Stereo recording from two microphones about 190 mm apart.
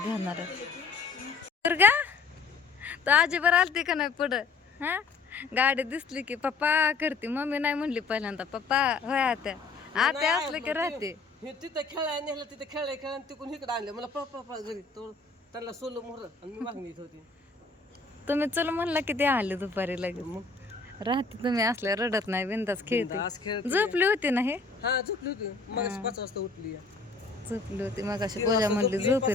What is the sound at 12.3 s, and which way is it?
Speech, 20° right (ahead or behind).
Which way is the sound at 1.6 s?
10° right (ahead or behind).